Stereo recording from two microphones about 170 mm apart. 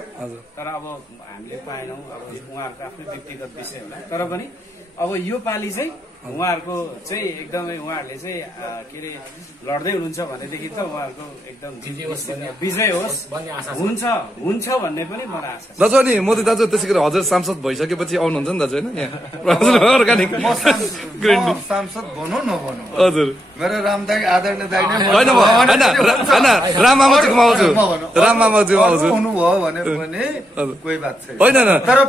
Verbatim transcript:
तर अब हामीले पाएनौँ अब उहाँहरूको आफ्नो व्यक्तिगत विषय होला। तर पनि अब यो पालि चाहिँ उहाँहरूको चाहिँ एकदमै उहाँहरूले चाहिँ के अरे लड्दै हुनुहुन्छ भनेदेखि त उहाँहरूको एकदम विजय होस् हुन्छ हुन्छ भन्ने पनि मलाई आशा छ। दाजु अनि मोदी दाजु त्यसै गरी हजुर सांसद भइसकेपछि आउनुहुन्छ नि दाजु होइन सांसद भनौँ नभनौँ हजुर मेरो रामदाई आदरणीय दाई नै होइन होइन राम मामा चाहिँ घुमाउँछु राम मामा चाहिँ घुमाउँछु हुनुभयो भने पनि कोही बात छैन होइन।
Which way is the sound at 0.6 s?
15° left (ahead or behind).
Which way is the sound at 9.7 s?
20° left (ahead or behind).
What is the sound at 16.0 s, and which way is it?
A man's voice, 5° right (ahead or behind).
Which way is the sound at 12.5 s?
20° left (ahead or behind).